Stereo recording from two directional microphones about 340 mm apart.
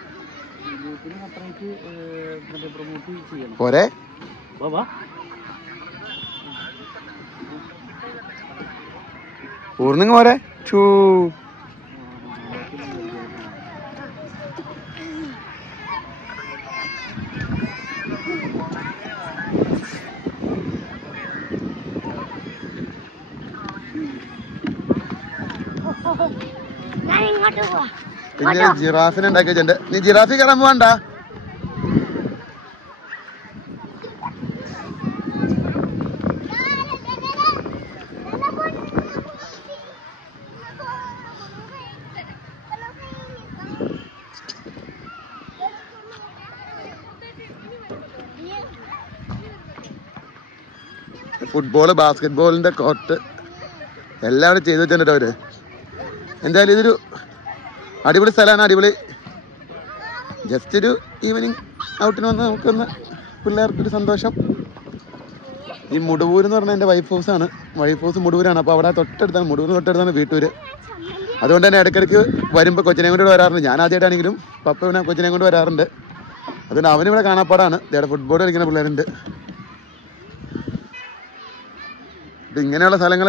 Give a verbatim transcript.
പോരെ ഊർന്നിങ് പോരെ ചൂ പിന്നെ ജിറാഫിനെ ഉണ്ടാക്കിയിട്ടുണ്ട്. നീ ജിറാഫി കയറാൻ പോവാണ്ട. ഫുട്ബോള് ബാസ്കറ്റ് ബോളിന്റെ കോർട്ട് എല്ലാം അവിടെ ചെയ്തു വെച്ചിട്ടുണ്ട് അവര്. എന്തായാലും ഇതൊരു അടിപൊളി സ്ഥലമാണ്. അടിപൊളി ജസ്റ്റ് ഒരു ഈവനിങ് ഔട്ടിന് വന്ന് നമുക്കൊന്ന് പിള്ളേർക്കൊരു സന്തോഷം. ഈ മുടവൂർ എന്ന് പറഞ്ഞാൽ എൻ്റെ വൈഫ് ഹൗസാണ്. Wife house മുടവൂരാണ്. അപ്പോൾ അവിടെ തൊട്ടടുത്താണ് മുടവൂർ തൊട്ടടുത്താണ് വീട്ടൂർ. അതുകൊണ്ട് തന്നെ ഇടയ്ക്കിടയ്ക്ക് വരുമ്പോൾ കൊച്ചിനെ കൊണ്ട് വരാറുണ്ട്. ഞാൻ ആദ്യമായിട്ടാണെങ്കിലും പപ്പ ഇവിടെ കൊച്ചിനെ കൊണ്ട് വരാറുണ്ട്. അതുകൊണ്ട് അവനിവിടെ കാണാപ്പാടാണ്. ഇവിടെ ഫുട്ബോൾ കളിക്കുന്ന പിള്ളേരുണ്ട്. ഇങ്ങനെയുള്ള സ്ഥലങ്ങൾ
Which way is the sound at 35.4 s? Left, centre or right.
Left.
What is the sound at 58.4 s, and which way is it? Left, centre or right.
Speech, centre.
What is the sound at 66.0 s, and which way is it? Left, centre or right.
Speech, centre.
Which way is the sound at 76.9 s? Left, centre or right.
Centre.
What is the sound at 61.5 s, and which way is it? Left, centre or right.
Goose, centre.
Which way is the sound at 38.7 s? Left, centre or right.
Left.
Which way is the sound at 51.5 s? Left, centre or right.
Centre.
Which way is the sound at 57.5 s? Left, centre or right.
Left.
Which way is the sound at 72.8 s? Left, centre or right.
Centre.